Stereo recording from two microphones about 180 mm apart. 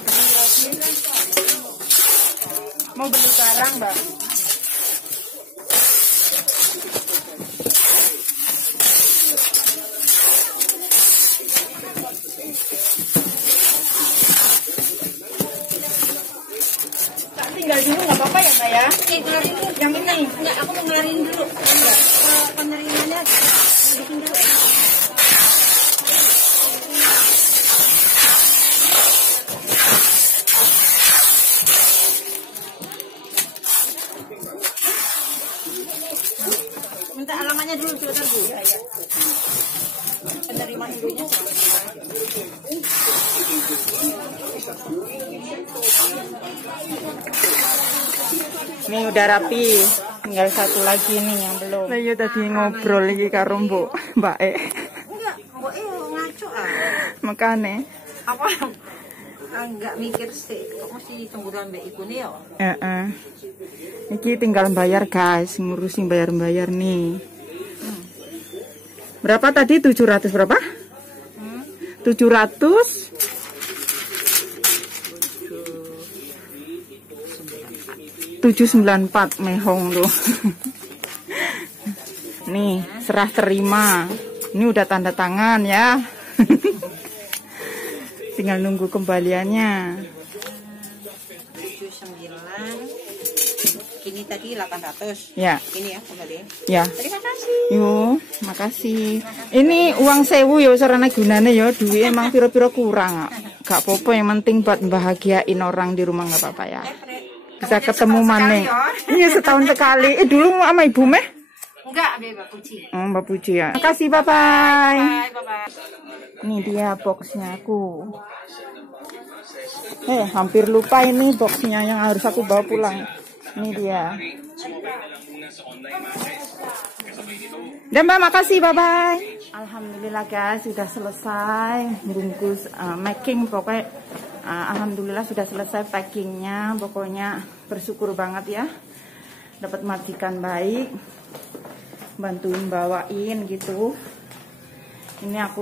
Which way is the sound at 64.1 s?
10° right (ahead or behind).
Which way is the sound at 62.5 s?
20° right (ahead or behind).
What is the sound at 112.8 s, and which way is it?
A woman's voice, centre (ahead or behind).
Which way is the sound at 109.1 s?
15° right (ahead or behind).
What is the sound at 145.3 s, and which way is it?
Speech, 10° right (ahead or behind).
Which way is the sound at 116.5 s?
10° right (ahead or behind).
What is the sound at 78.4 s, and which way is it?
A woman's voice, 5° right (ahead or behind).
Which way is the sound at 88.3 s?
Centre (ahead or behind).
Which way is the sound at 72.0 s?
5° right (ahead or behind).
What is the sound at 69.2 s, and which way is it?
A woman's voice, centre (ahead or behind).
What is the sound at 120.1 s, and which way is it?
Speech, 20° right (ahead or behind).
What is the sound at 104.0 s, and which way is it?
A woman's voice, centre (ahead or behind).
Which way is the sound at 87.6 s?
Centre (ahead or behind).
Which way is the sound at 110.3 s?
Centre (ahead or behind).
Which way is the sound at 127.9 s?
Centre (ahead or behind).